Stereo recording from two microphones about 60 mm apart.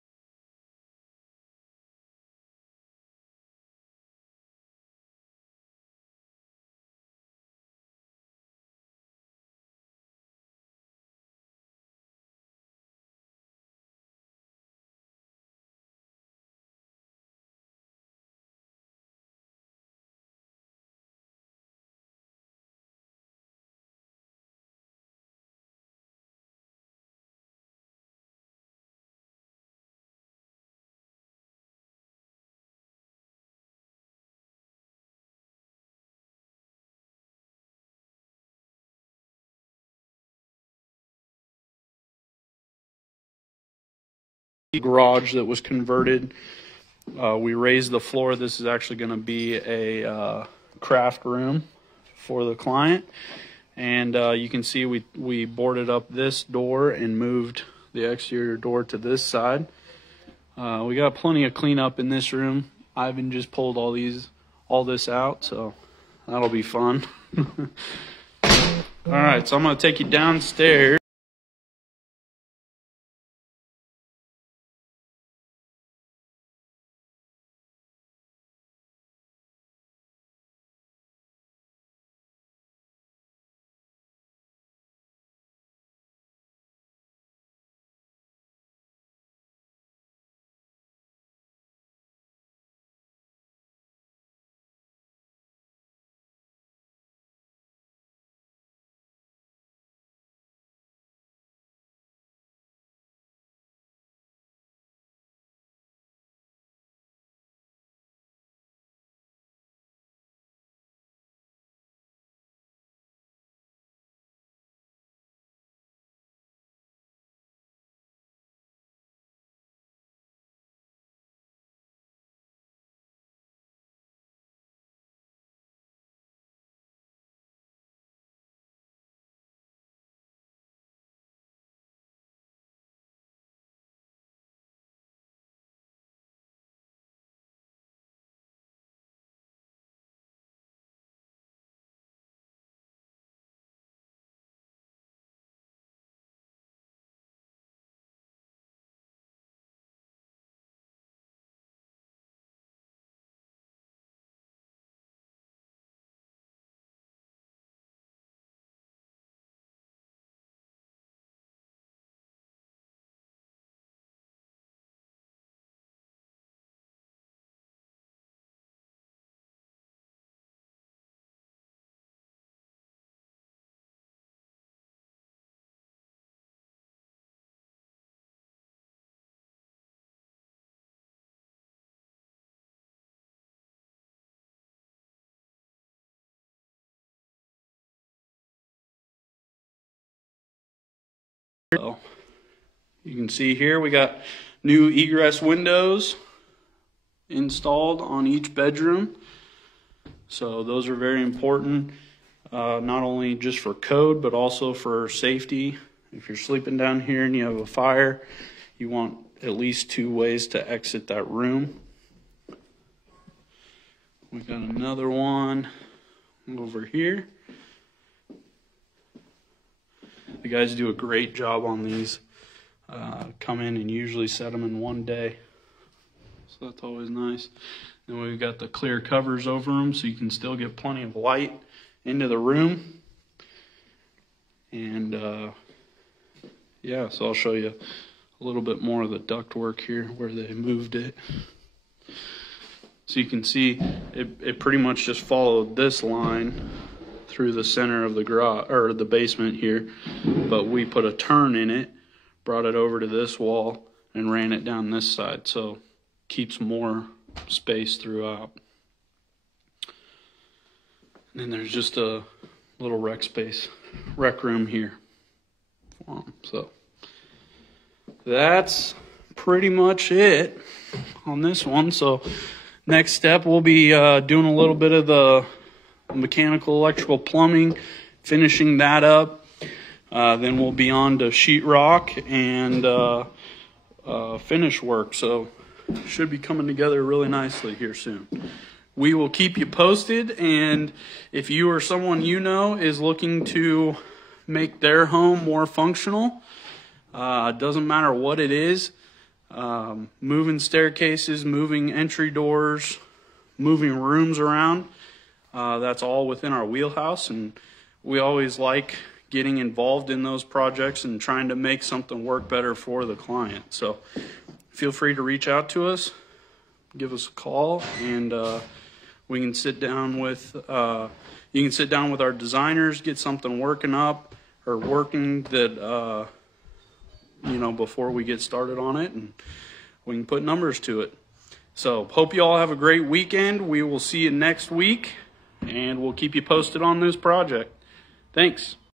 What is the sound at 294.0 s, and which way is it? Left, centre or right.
Speech, left.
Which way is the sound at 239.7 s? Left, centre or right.
Left.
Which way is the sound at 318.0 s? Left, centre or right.
Centre.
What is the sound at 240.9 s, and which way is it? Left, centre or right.
Speech, left.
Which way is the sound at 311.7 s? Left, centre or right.
Left.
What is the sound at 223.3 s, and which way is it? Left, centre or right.
Speech, left.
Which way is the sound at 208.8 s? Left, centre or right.
Centre.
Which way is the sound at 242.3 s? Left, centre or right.
Left.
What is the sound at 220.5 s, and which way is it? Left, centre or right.
Speech, left.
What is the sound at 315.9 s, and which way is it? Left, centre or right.
Speech, left.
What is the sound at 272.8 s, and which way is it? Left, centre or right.
Speech, left.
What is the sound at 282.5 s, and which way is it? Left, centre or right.
Speech, left.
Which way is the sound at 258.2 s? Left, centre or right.
Centre.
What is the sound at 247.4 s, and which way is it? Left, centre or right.
Speech, centre.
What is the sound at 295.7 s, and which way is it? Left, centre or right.
Speech, left.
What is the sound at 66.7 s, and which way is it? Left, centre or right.
Speech, left.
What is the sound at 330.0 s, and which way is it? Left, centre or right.
A man's voice, left.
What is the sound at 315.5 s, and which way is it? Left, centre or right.
Speech, centre.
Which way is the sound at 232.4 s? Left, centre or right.
Left.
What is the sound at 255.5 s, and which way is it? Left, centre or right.
Speech, centre.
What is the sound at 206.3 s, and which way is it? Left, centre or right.
Speech, left.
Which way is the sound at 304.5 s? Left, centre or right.
Centre.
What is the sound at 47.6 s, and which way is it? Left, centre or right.
Speech, left.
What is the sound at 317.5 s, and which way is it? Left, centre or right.
A man's voice, left.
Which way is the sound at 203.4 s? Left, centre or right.
Centre.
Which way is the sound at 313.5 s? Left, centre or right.
Left.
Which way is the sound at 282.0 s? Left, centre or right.
Left.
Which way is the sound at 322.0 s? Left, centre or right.
Centre.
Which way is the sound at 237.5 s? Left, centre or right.
Left.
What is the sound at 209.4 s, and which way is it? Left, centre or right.
Speech, left.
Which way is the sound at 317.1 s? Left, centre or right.
Left.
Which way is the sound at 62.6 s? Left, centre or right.
Left.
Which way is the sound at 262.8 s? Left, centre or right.
Left.